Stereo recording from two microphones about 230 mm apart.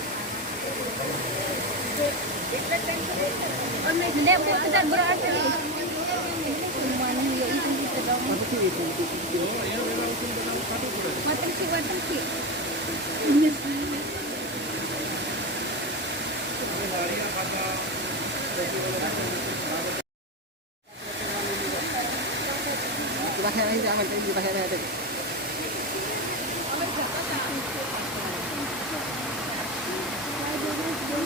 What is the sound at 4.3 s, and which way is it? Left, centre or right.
Speech, right.